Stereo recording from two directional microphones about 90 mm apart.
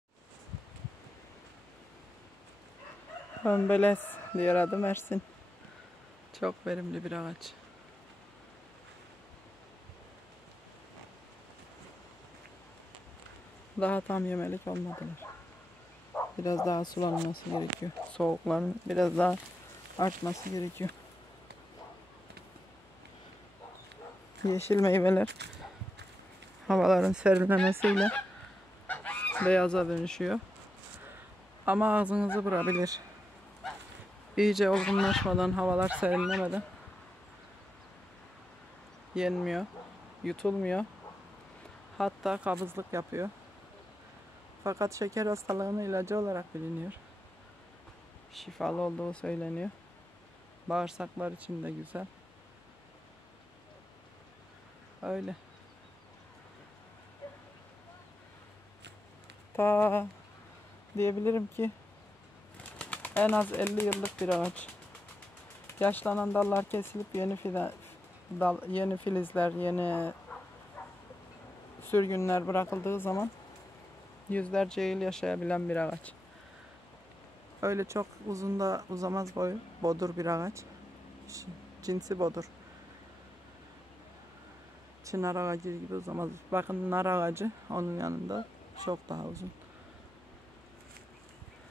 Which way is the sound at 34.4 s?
5° right (ahead or behind).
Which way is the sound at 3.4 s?
20° left (ahead or behind).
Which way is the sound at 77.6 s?
30° right (ahead or behind).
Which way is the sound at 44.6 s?
35° right (ahead or behind).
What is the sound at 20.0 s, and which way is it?
Speech, 40° left (ahead or behind).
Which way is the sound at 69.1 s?
20° left (ahead or behind).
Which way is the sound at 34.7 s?
5° left (ahead or behind).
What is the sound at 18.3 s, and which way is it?
Speech, centre (ahead or behind).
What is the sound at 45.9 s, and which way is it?
Speech, 30° right (ahead or behind).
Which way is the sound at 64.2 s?
10° left (ahead or behind).